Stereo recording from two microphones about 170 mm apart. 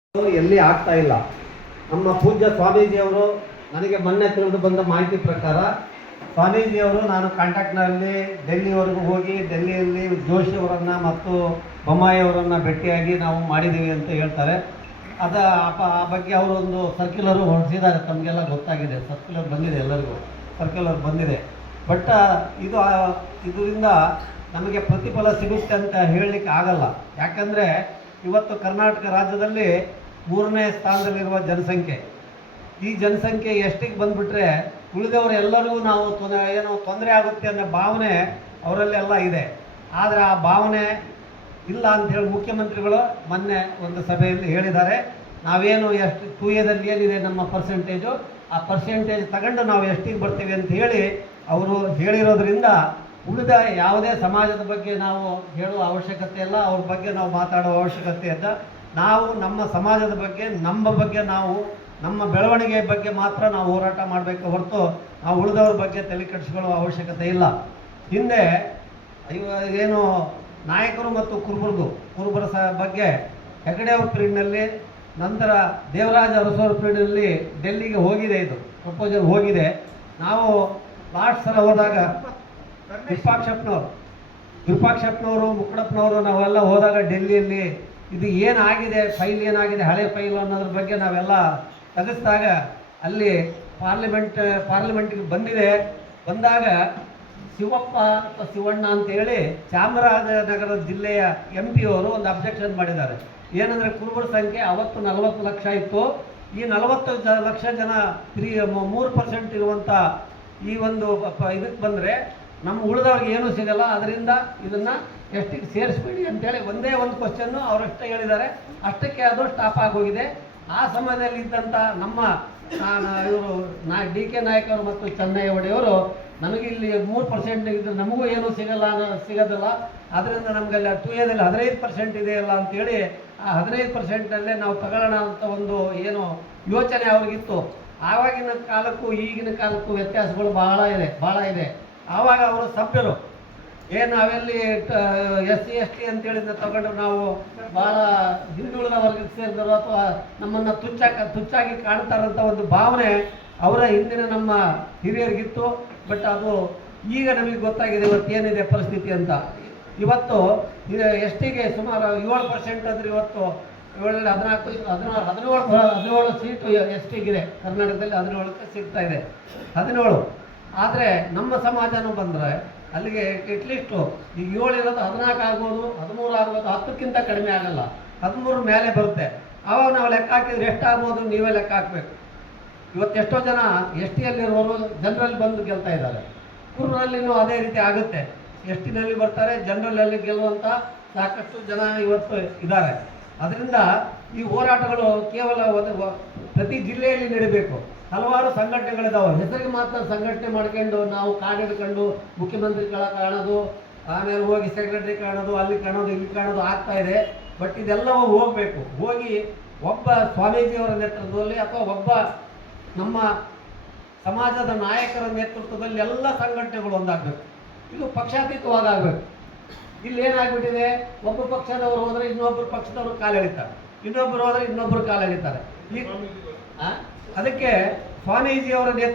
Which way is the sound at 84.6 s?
55° left (ahead or behind).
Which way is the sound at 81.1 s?
60° left (ahead or behind).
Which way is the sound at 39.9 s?
55° left (ahead or behind).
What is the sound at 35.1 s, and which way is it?
A man's voice, 55° left (ahead or behind).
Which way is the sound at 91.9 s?
55° left (ahead or behind).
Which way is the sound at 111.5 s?
60° left (ahead or behind).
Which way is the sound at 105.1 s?
60° left (ahead or behind).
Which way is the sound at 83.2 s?
60° left (ahead or behind).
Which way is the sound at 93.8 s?
60° left (ahead or behind).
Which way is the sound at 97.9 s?
55° left (ahead or behind).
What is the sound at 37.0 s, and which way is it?
Speech, 55° left (ahead or behind).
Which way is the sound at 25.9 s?
55° left (ahead or behind).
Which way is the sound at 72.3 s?
55° left (ahead or behind).